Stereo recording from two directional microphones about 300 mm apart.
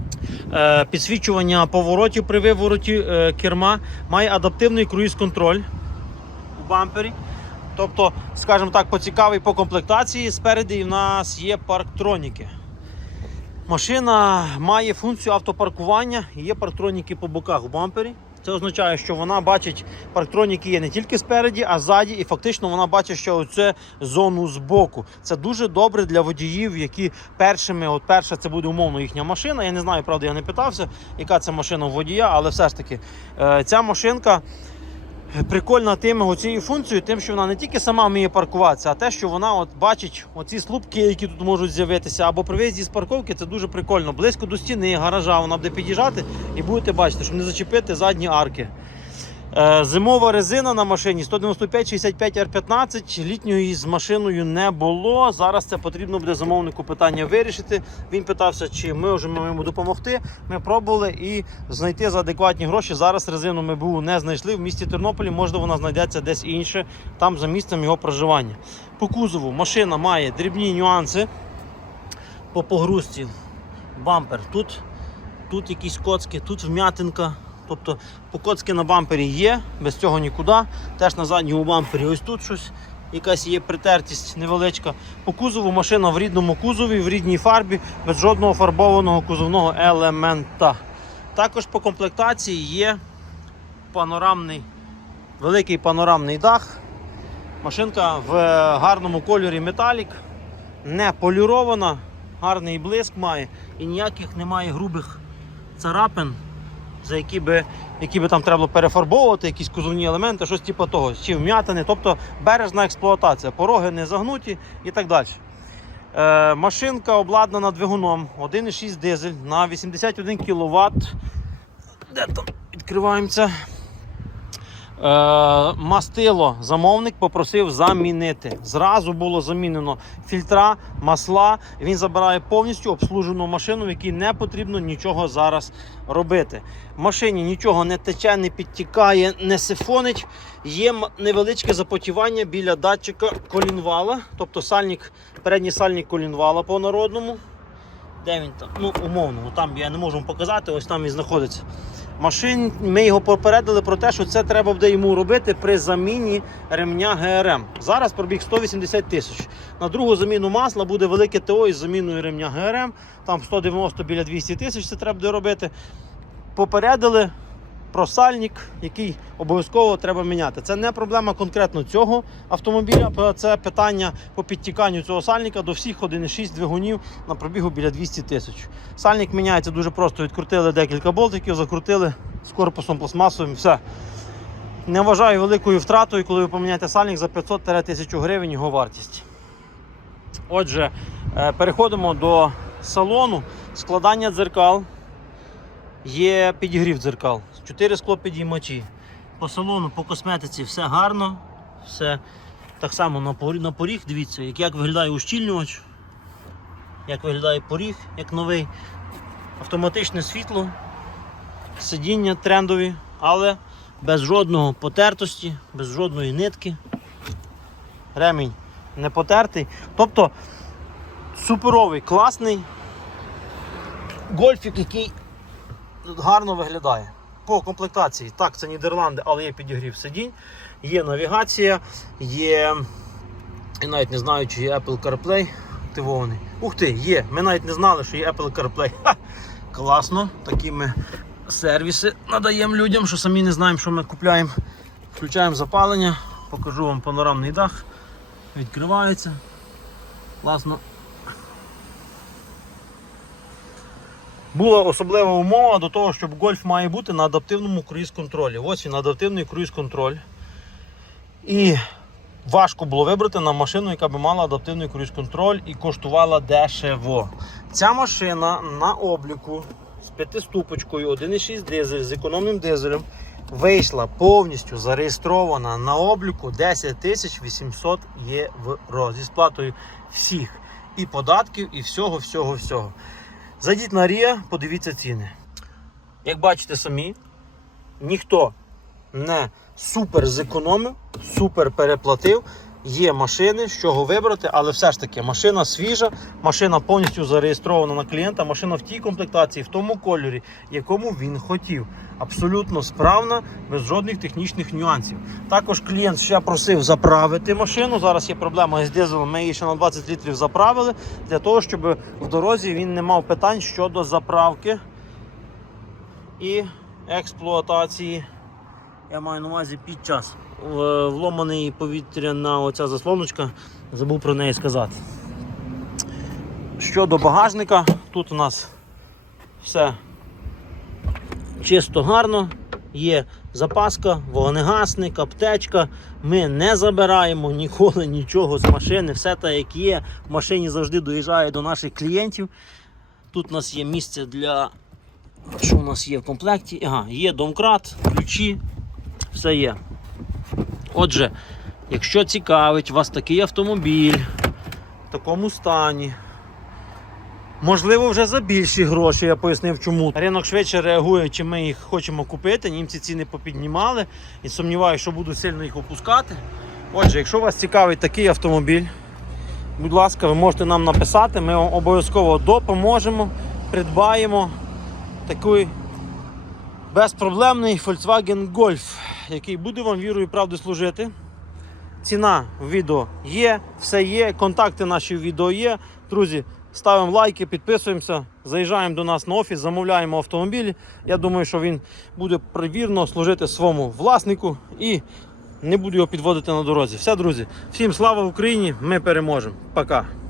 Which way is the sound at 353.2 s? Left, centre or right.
Centre.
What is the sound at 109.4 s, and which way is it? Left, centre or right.
A man's voice, centre.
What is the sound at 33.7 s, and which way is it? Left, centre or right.
Speech, centre.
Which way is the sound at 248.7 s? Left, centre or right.
Centre.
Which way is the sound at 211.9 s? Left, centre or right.
Centre.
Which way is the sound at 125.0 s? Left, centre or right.
Centre.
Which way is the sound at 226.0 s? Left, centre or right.
Centre.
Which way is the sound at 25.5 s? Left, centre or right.
Centre.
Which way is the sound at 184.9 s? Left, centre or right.
Centre.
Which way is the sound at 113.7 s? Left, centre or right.
Centre.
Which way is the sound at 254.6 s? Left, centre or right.
Centre.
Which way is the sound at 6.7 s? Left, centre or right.
Centre.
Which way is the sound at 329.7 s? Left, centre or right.
Centre.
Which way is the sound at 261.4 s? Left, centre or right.
Centre.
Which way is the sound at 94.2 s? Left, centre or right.
Centre.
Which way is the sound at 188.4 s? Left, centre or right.
Centre.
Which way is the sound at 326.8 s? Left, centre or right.
Centre.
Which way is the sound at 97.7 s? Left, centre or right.
Centre.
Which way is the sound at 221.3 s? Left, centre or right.
Centre.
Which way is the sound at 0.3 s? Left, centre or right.
Centre.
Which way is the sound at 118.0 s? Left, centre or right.
Centre.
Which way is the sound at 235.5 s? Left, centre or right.
Centre.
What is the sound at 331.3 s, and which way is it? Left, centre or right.
Speech, centre.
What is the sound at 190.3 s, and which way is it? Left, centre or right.
Speech, centre.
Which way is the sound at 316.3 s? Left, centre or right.
Centre.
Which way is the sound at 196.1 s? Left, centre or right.
Centre.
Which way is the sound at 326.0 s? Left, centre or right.
Centre.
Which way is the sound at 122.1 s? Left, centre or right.
Centre.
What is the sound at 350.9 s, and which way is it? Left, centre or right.
Speech, centre.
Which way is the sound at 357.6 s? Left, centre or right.
Centre.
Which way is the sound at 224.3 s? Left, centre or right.
Centre.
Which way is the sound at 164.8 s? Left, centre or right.
Centre.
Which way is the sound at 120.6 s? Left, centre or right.
Centre.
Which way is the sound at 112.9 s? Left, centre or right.
Centre.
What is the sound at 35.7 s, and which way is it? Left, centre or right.
Speech, centre.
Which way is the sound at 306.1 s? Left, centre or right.
Centre.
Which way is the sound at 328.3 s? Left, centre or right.
Centre.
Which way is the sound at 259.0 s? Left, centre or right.
Centre.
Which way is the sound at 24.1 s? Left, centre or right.
Centre.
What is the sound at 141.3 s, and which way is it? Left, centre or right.
Speech, centre.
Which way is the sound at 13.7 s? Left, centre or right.
Centre.